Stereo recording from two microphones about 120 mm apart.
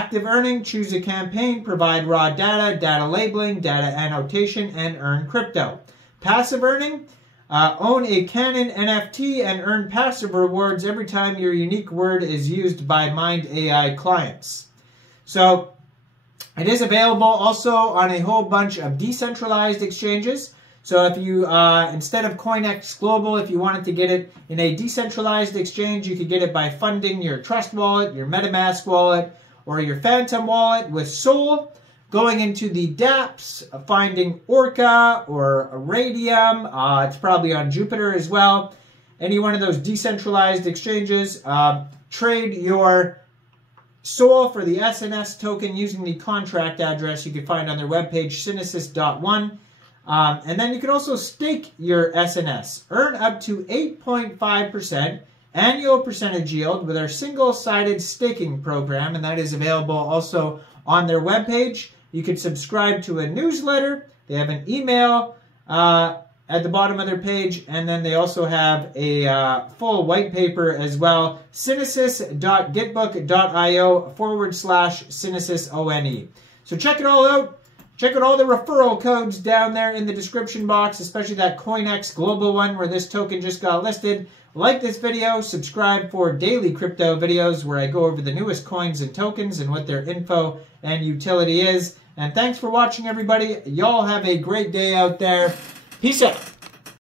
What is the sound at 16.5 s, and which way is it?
Speech, 30° right (ahead or behind).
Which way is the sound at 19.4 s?
30° right (ahead or behind).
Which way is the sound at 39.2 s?
25° right (ahead or behind).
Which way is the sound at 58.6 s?
30° right (ahead or behind).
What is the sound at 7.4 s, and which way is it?
Speech, 25° right (ahead or behind).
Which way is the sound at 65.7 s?
30° right (ahead or behind).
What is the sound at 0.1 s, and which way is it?
Speech, 30° right (ahead or behind).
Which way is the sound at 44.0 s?
25° right (ahead or behind).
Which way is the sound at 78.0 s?
30° right (ahead or behind).